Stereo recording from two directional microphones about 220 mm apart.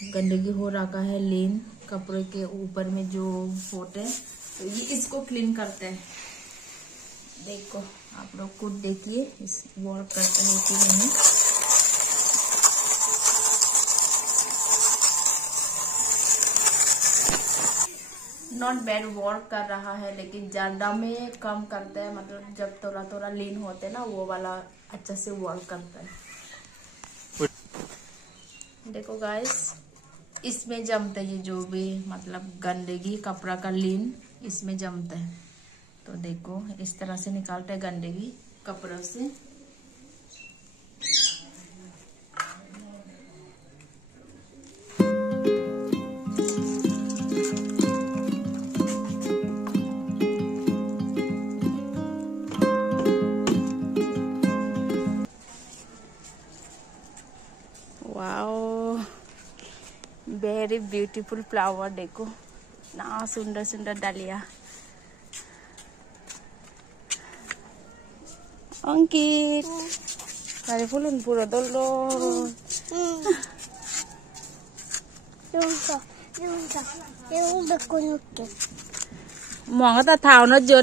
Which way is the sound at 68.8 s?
30° right (ahead or behind).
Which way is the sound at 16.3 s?
35° left (ahead or behind).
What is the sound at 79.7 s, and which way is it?
Speech, 5° right (ahead or behind).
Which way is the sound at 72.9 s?
35° right (ahead or behind).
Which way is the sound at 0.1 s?
20° left (ahead or behind).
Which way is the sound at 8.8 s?
15° left (ahead or behind).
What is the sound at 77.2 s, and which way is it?
Speech, 45° right (ahead or behind).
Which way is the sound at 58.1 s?
5° right (ahead or behind).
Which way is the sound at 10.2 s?
45° left (ahead or behind).